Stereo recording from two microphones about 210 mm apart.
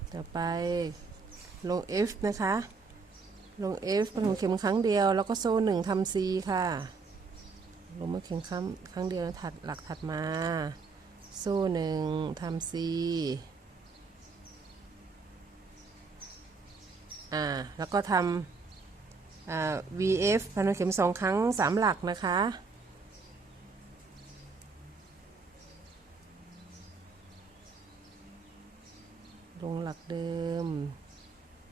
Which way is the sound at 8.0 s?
20° right (ahead or behind).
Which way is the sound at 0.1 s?
20° right (ahead or behind).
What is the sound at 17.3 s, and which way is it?
A woman's voice, 15° right (ahead or behind).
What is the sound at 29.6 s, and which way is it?
Mantra, 20° right (ahead or behind).